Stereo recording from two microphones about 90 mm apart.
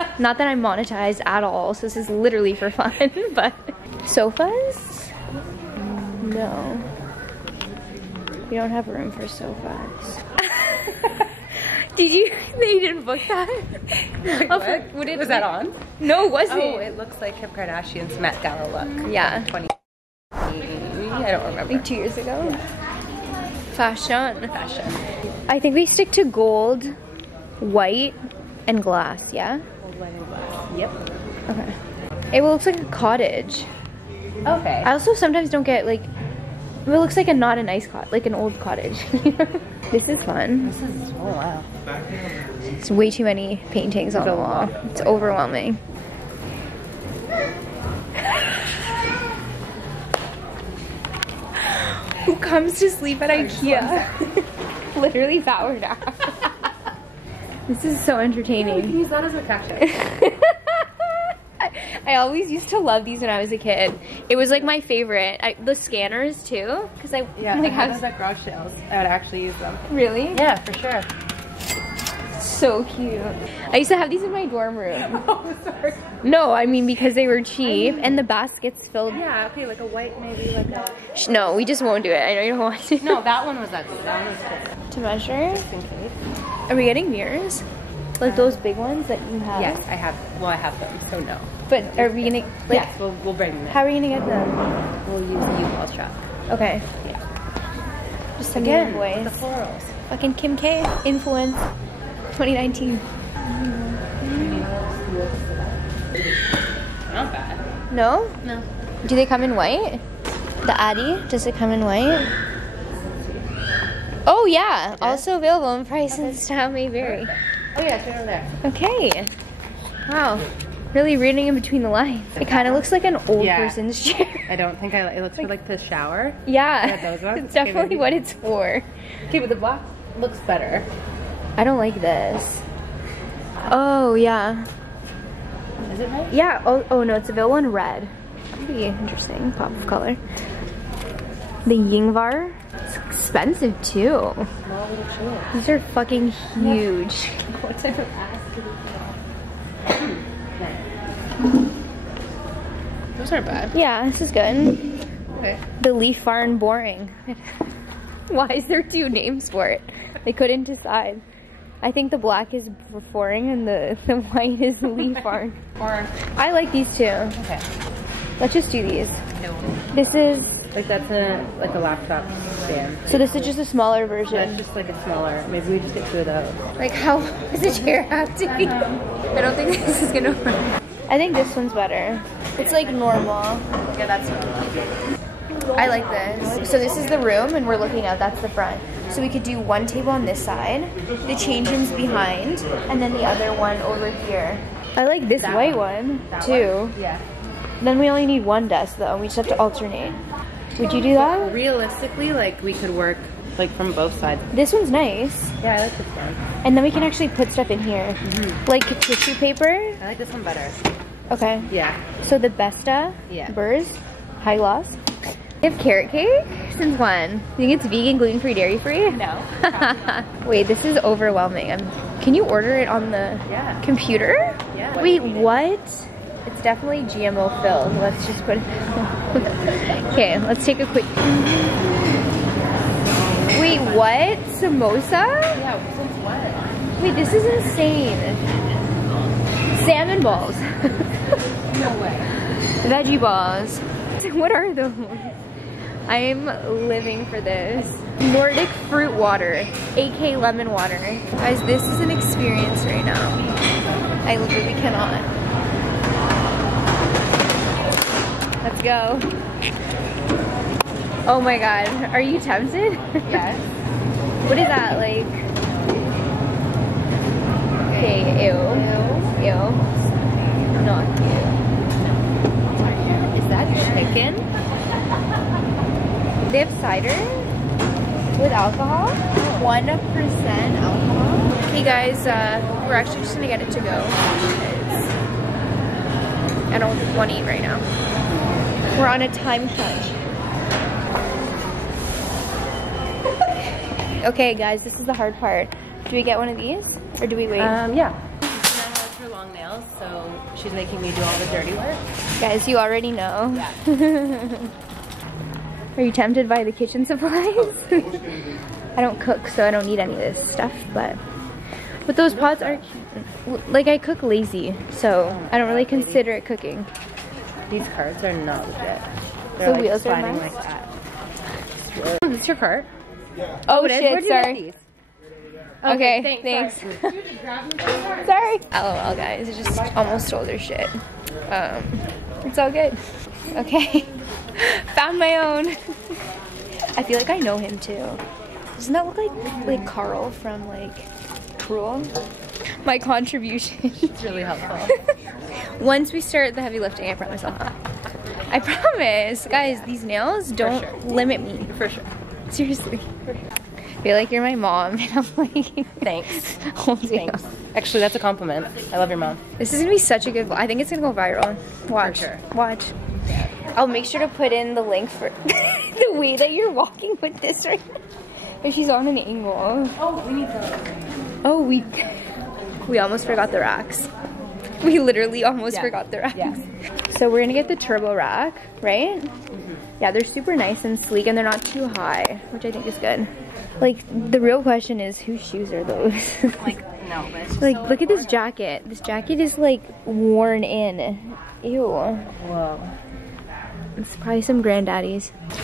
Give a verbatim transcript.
Not that I'm monetized at all, so this is literally for fun, but sofas? No. We don't have room for sofas. Did you, they didn't book that? Like oh, what? Would it, was that on? No, it wasn't. Oh, it looks like Kim Kardashian's Met Gala look. Yeah. Like twenty, I don't remember. Like two years ago? Yeah. Fashion. Fashion. I think we stick to gold, white, and glass, yeah? Gold, white, and glass. Yep. Okay. It looks like a cottage. Okay. I also sometimes don't get like, it looks like a not a nice cottage, like an old cottage. This is fun. This is, oh wow. It's way too many paintings on the wall. It's overwhelming. Who comes to sleep at IKEA? Literally Power Nap. This is so entertaining. You can use that as a cactus. I always used to love these when I was a kid. It was like my favorite. I, the scanners too, because I yeah like I had those at garage sales. I would actually use them. Really? Yeah, for sure. So cute. I used to have these in my dorm room. Oh, sorry. No, I mean because they were cheap, I mean, and the baskets filled. Yeah, okay, like a white maybe like a. No, we just won't do it. I know you don't want to. No, that one was that good. That one was good. To measure. Just in case. Are we getting mirrors? Like those big ones that you have? Yes, I have. Well, I have them, so no. But are we gonna? Like, yes, we'll, we'll bring them. How are we gonna get them? We'll use the U-Haul truck. Okay. Yeah. Just send Again, me boys. The florals. Fucking Kim K influence, twenty nineteen. Not bad. No? No. Do they come in white? The Addy, does it come in white? Oh yeah, okay. Also available in price okay. and style may vary. Oh yeah, it's right over there. Okay. Wow. Really reading in between the lines. It kind of looks like an old yeah. person's chair. I don't think I, it looks like, for like the shower. Yeah. Those ones. It's definitely okay, what it's for. Okay, but the black looks better. I don't like this. Oh yeah. Is it nice? Yeah. Oh, oh no, it's available in red. That'd be interesting. Pop of color. The Yingvar. It's expensive too. These are fucking huge. What type of ass do we have? Those aren't bad. Yeah, this is good. Okay. The Leaf Farm Boring. Why is there two names for it? They couldn't decide. I think the black is boring and the, the white is the Leaf Farm. Or I like these two. Okay. Let's just do these. No. This is like that's a like a laptop stand. So this is just a smaller version. That's just like a smaller. Maybe we just get two of those. Like how does a chair have to be? I don't think this is gonna work. I think this one's better. It's like normal. Yeah, that's normal. I like this. So this is the room and we're looking out, that's the front. So we could do one table on this side, the change room's behind, and then the other one over here. I like this that white one, one too. One? Yeah. Then we only need one desk though, we just have to alternate. Would you do that? Realistically, like we could work like from both sides. This one's nice. Yeah, I like this one. And then we can actually put stuff in here. Mm-hmm. Like tissue paper. I like this one better. Okay. Yeah. So the Besta yeah. Burrs. High gloss. You have carrot cake? Since when? You think it's vegan, gluten-free, dairy-free? No. Wait, this is overwhelming. I'm, can you order it on the yeah. computer? Yeah. Wait, what? It's definitely G M O filled. Let's just put it. Okay, let's take a quick. Wait, what? Samosa? Yeah, since when? Wait, this is insane. Salmon balls. No way. Veggie balls. What are those? I am living for this. Nordic fruit water, A K lemon water. Guys, this is an experience right now. I literally cannot. Let's go. Oh my god, are you tempted? Yes. What is that, like? Okay, ew. Ew. Ew. Not cute. Is that chicken? They have cider with alcohol, one percent alcohol. Okay guys, uh, we're actually just gonna get it to go because I don't want to eat right now. We're on a time crunch. Okay guys, this is the hard part. Do we get one of these or do we wait? Um, yeah. Christina has her long nails, so she's making me do all the dirty work. Guys, you already know. Yeah. Are you tempted by the kitchen supplies? I don't cook, so I don't need any of this stuff, but but those pots are, like, I cook lazy, so I don't really consider it cooking. These carts are not legit. They're the like wheels are nice. Like that. Is this your cart? Yeah. Oh, oh shit, sorry. Okay, okay, thanks. thanks. Sorry. LOL guys, I just almost stole their shit. Um, it's all good. Okay. Found my own. I feel like I know him too. Doesn't that look like like Carl from like Cruel? My contribution. It's really helpful. Once we start the heavy lifting, I promise I'll not. I promise. Guys, these nails don't sure. limit me. For sure. Seriously. For sure. I feel like you're my mom and I'm like, thanks. Thanks. Actually, that's a compliment. I love your mom. This is gonna be such a good vlog. I think it's gonna go viral. Watch. For sure. Watch. Yeah. I'll make sure to put in the link for the way that you're walking with this right now. If she's on an angle. Oh, we need some. Oh, we we almost forgot the racks. We literally almost yeah. forgot the racks. Yeah. So we're gonna get the turbo rack, right? Mm-hmm. Yeah, they're super nice and sleek and they're not too high, which I think is good. Like, the real question is, whose shoes are those? Like, no, but it's just like, so look at this jacket. This jacket is like worn in. Ew. Whoa. It's probably some granddaddies.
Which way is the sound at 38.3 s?
20° left (ahead or behind).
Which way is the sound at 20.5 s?
20° left (ahead or behind).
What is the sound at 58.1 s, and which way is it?
A woman's voice, 20° right (ahead or behind).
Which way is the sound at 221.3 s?
5° left (ahead or behind).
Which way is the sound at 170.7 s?
30° right (ahead or behind).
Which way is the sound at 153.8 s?
20° left (ahead or behind).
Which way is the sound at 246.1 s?
15° left (ahead or behind).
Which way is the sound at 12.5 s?
20° left (ahead or behind).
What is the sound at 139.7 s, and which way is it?
A woman's voice, 20° left (ahead or behind).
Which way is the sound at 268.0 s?
15° left (ahead or behind).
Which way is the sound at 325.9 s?
5° left (ahead or behind).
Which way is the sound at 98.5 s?
20° left (ahead or behind).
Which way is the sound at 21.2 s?
20° left (ahead or behind).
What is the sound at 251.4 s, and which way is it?
Speech, 10° left (ahead or behind).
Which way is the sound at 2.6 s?
20° right (ahead or behind).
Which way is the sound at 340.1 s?
15° right (ahead or behind).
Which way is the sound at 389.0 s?
15° right (ahead or behind).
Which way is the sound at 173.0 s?
20° left (ahead or behind).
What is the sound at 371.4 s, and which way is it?
A woman's voice, 25° left (ahead or behind).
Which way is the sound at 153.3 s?
Centre (ahead or behind).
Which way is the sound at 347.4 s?
15° left (ahead or behind).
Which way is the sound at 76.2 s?
5° left (ahead or behind).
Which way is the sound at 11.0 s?
25° right (ahead or behind).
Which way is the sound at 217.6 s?
15° right (ahead or behind).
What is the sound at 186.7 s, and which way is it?
A woman's voice, 10° left (ahead or behind).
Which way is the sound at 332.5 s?
10° right (ahead or behind).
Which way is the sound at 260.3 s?
15° right (ahead or behind).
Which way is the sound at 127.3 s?
30° right (ahead or behind).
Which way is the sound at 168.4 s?
15° left (ahead or behind).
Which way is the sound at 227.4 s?
20° left (ahead or behind).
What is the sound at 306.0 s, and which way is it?
A woman's voice, 15° right (ahead or behind).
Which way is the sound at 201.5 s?
25° right (ahead or behind).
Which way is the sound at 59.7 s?
5° left (ahead or behind).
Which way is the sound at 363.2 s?
15° left (ahead or behind).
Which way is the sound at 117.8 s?
20° right (ahead or behind).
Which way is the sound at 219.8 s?
5° left (ahead or behind).